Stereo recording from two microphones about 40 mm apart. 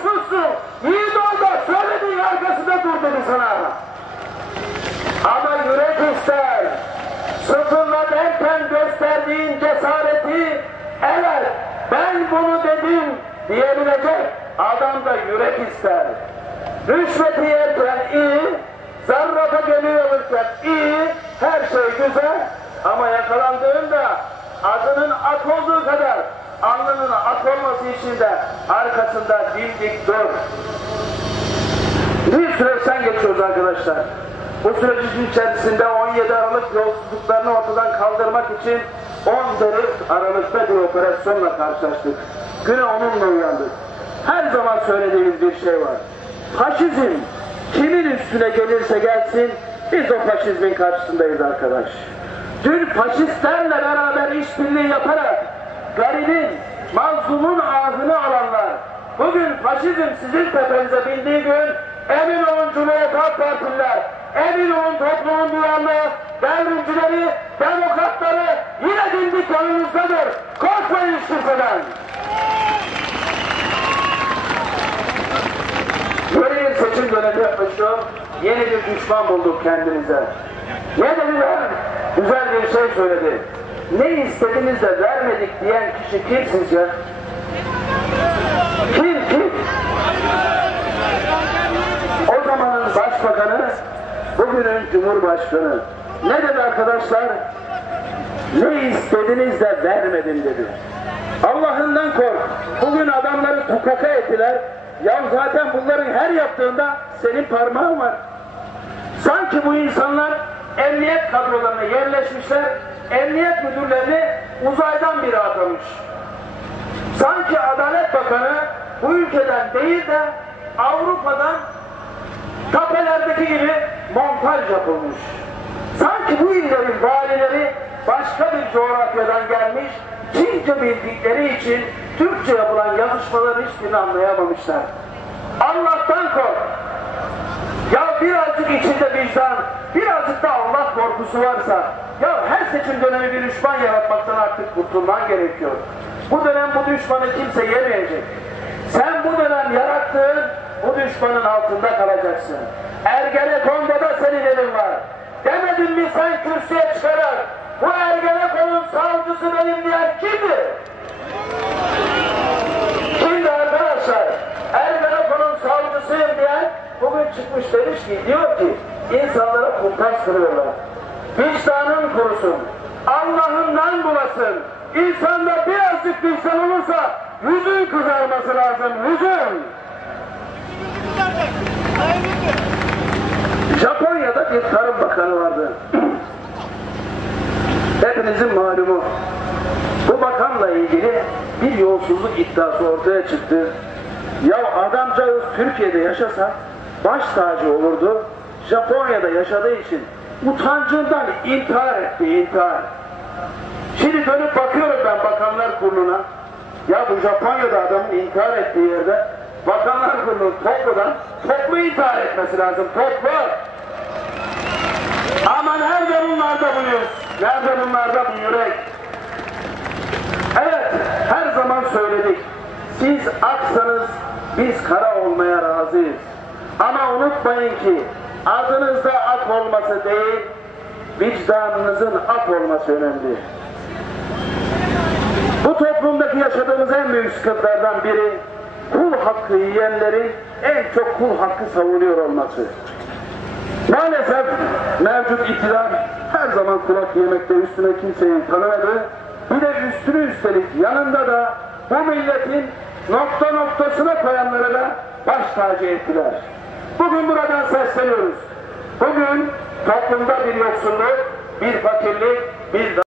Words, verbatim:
Sustu. Yiğit orada söylediğin arkasında dur dedi sana. Ama yürek ister. Sırtınla derken gösterdiğin cesareti, evet ben bunu dedim diyebilecek adam da yürek ister. Rüşveti yerken iyi, zarrata gönül alırken iyi, her şey güzel ama yakalandığında adının at olduğu kadar alnının at olması için de arkasında dimdik dur. Bir süreçten geçiyoruz arkadaşlar. Bu sürecin içerisinde on yedi Aralık yolsuzluklarını ortadan kaldırmak için on dört Aralık'ta bir operasyonla karşılaştık. Güne onunla uyandık. Her zaman söylediğimiz bir şey var. Faşizm kimin üstüne gelirse gelsin biz o faşizmin karşısındayız arkadaş. Dün faşistlerle beraber işbirliği yaparak garibin, mazlumun ahını alanlar, bugün faşizm sizin tepenize bindiği gün emin olun Cumhuriyet Halk Partililer, emin olun toplumun duyanlı, devrimcileri, demokratları yine dimdik yanınızdadır. Korkmayın kimseden. Böyle bir seçim dönemi yaklaşıyor, yeni bir düşman bulduk kendimize. Ne dediler? Güzel bir şey söyledi. Ne istediğiniz de vermedik diyen kişi kim sizce? Kim kim? O zamanın başbakanı, bugünün cumhurbaşkanı. Ne dedi arkadaşlar? Ne istediniz de vermedim dedi. Allah'ından kork. Bugün adamları tukaka ettiler. Ya zaten bunların her yaptığında senin parmağın var. Sanki bu insanlar emniyet kadrolarına yerleşmişler, emniyet müdürlerini uzaydan biri atamış. Sanki Adalet Bakanı bu ülkeden değil de Avrupa'dan tapelerdeki gibi montaj yapılmış. Sanki bu illerin valileri başka bir coğrafyadan gelmiş, Çince bildikleri için Türkçe yapılan yazışmaları hiçbirini anlayamamışlar. Allah'tan kork. Ya birazcık içinde vicdan, birazcık da Allah korkusu varsa, ya her seçim dönemi bir düşman yaratmaktan artık kurtulman gerekiyor. Bu dönem bu düşmanı kimse yemeyecek. Sen bu dönem yarattığın bu düşmanın altında kalacaksın. Ergenekon'da da senin elin var. Demedin mi sen kürsüye çıkarak, bu Ergenekon'un savcısı benim diyen kimdi? Kimdi arkadaşlar? Ergenekon'un savcısıyım diyen bugün çıkmış demiş ki, diyor ki insanlara kumpas kırıyorlar. Vicdanın kurusun, Allah'ından bulasın. İnsanda birazcık vicdan olursa yüzün kızarması lazım, yüzün. Japonya'da bir tarım bakanı vardı. Hepinizin malumu. Bu bakanla ilgili bir yolsuzluk iddiası ortaya çıktı. Ya adamcağız Türkiye'de yaşasa baş tacı olurdu. Japonya'da yaşadığı için utancından intihar etti, intihar. Şimdi dönüp bakıyorum ben Bakanlar Kurulu'na. Ya bu Japonya'da adamın intihar ettiği yerde Bakanlar Kurulu topludan toplu intihar etmesi lazım, toplu. Ama nerede bunlarda bu yüz? Nerede bunlarda bu yürek? Evet, her zaman söyledik. Siz aksanız biz kara olmaya razıyız. Ama unutmayın ki adınızda ak olması değil, vicdanınızın ak olması önemli. Bu toplumdaki yaşadığımız en büyük sıkıntılardan biri kul hakkı yiyenlerin en çok kul hakkı savunuyor olması. Maalesef mevcut iktidar her zaman kulak yemekte, üstüne kimseyi tanımadı. Bir de üstünü üstelik yanında da bu milletin nokta noktasına koyanları da baş tacı ettiler. Bugün buradan sesleniyoruz. Bugün toplumda bir yoksulluk, bir fakirlik, bir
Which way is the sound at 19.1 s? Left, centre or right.
Centre.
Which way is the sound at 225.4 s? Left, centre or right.
Centre.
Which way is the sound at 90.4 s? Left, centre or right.
Centre.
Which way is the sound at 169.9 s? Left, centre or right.
Centre.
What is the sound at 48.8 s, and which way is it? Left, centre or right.
A man's voice, centre.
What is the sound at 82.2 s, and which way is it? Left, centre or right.
A man's voice, right.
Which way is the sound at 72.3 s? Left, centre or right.
Centre.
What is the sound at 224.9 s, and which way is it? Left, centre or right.
Speech, right.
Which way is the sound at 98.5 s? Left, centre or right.
Centre.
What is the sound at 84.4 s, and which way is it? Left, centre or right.
A man's voice, centre.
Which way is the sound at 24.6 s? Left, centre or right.
Centre.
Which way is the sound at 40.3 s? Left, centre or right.
Right.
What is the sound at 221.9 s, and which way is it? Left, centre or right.
A man's voice, centre.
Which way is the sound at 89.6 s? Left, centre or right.
Centre.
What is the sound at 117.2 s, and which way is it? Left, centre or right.
A man's voice, right.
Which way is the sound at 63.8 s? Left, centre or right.
Centre.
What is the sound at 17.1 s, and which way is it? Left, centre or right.
A man's voice, centre.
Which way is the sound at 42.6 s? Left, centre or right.
Right.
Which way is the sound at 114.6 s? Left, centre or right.
Centre.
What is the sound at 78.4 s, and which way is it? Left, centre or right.
A man's voice, centre.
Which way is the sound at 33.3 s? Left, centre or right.
Centre.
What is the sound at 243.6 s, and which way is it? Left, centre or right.
A man's voice, centre.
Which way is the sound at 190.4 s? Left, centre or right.
Centre.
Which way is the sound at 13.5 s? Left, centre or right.
Centre.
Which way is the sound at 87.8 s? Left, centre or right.
Centre.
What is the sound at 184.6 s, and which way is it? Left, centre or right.
A man's voice, centre.